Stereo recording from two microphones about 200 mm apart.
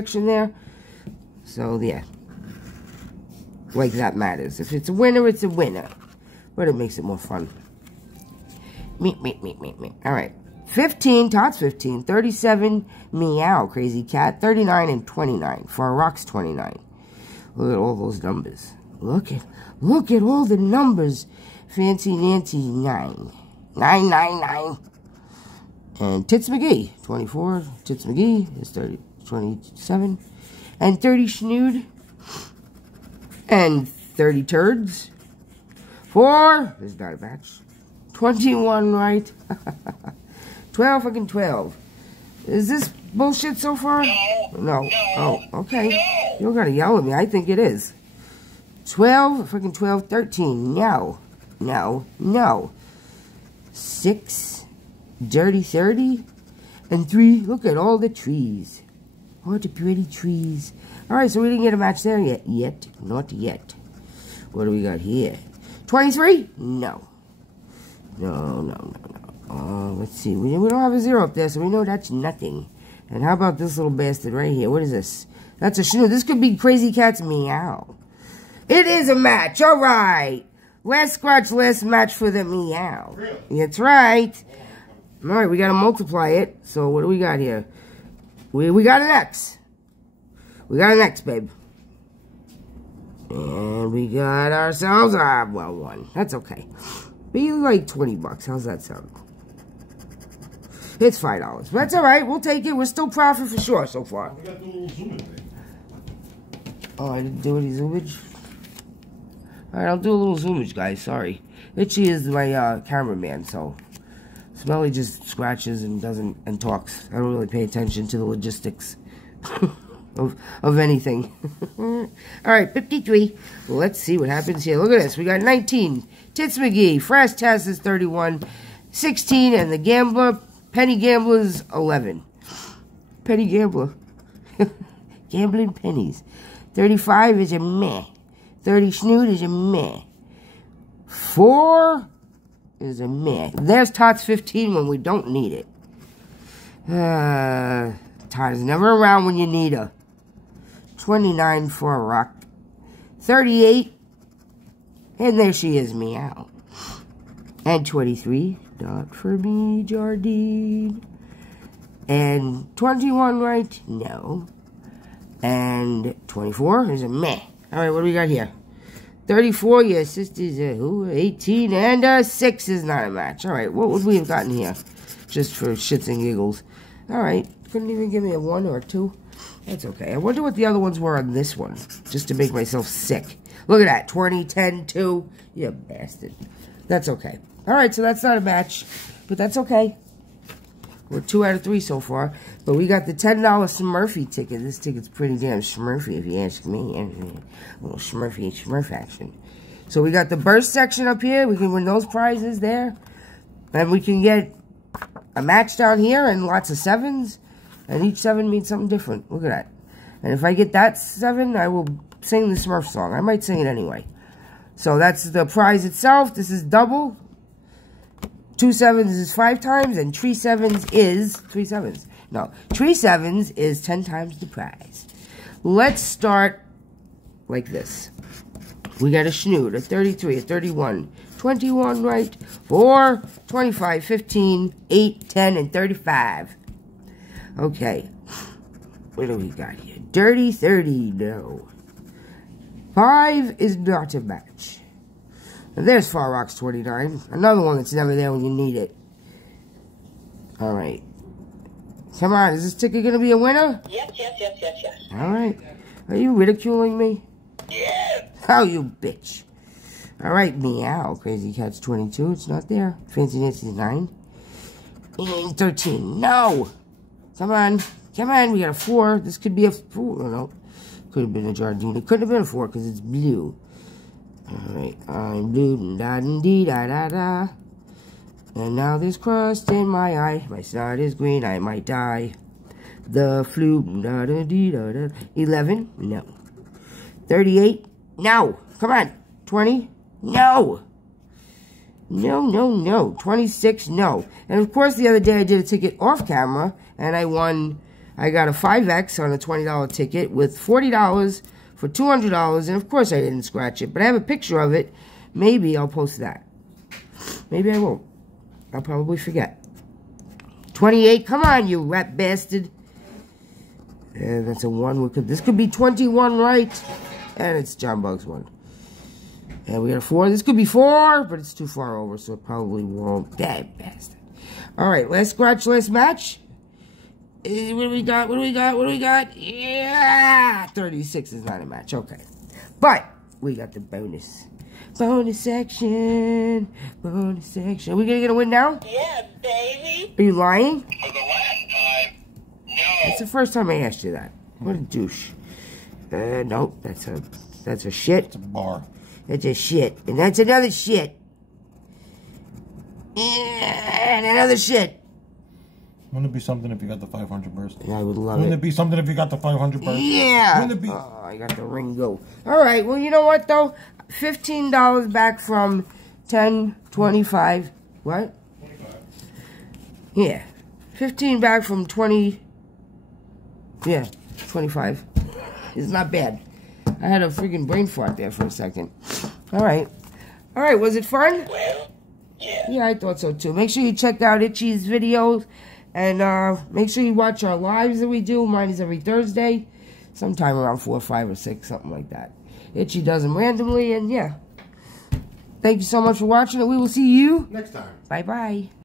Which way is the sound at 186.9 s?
25° left (ahead or behind).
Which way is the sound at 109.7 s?
5° left (ahead or behind).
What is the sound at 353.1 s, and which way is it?
Speech, 15° left (ahead or behind).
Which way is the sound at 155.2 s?
15° left (ahead or behind).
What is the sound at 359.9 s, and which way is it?
Speech, 20° left (ahead or behind).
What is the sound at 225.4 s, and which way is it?
Speech, centre (ahead or behind).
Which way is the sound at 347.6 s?
5° left (ahead or behind).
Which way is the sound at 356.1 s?
15° right (ahead or behind).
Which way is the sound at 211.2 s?
10° left (ahead or behind).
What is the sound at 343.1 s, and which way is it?
Speech, 10° left (ahead or behind).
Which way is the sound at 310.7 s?
5° left (ahead or behind).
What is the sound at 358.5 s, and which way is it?
Speech, 15° right (ahead or behind).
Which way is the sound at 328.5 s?
25° left (ahead or behind).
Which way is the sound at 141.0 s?
15° left (ahead or behind).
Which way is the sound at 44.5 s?
10° left (ahead or behind).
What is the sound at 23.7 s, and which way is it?
Speech, 10° left (ahead or behind).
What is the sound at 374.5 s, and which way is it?
Speech, 10° left (ahead or behind).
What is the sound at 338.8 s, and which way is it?
Speech, 35° right (ahead or behind).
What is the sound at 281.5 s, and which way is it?
Speech, 10° left (ahead or behind).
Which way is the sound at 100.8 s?
15° left (ahead or behind).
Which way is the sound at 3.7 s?
5° left (ahead or behind).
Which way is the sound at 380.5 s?
5° left (ahead or behind).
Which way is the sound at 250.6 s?
20° left (ahead or behind).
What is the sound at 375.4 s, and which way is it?
Speech, 35° left (ahead or behind).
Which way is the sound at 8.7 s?
5° left (ahead or behind).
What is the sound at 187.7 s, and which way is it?
A woman's voice, 25° left (ahead or behind).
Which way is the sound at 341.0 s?
30° right (ahead or behind).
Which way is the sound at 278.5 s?
20° left (ahead or behind).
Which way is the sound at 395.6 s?
20° left (ahead or behind).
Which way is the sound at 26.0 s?
20° left (ahead or behind).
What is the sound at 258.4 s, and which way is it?
Speech, 15° left (ahead or behind).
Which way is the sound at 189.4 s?
15° left (ahead or behind).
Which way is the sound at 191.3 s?
Centre (ahead or behind).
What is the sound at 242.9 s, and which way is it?
Speech, 15° left (ahead or behind).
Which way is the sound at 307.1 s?
5° left (ahead or behind).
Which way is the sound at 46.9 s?
10° left (ahead or behind).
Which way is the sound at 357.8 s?
20° left (ahead or behind).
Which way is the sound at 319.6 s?
20° left (ahead or behind).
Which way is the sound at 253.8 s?
35° right (ahead or behind).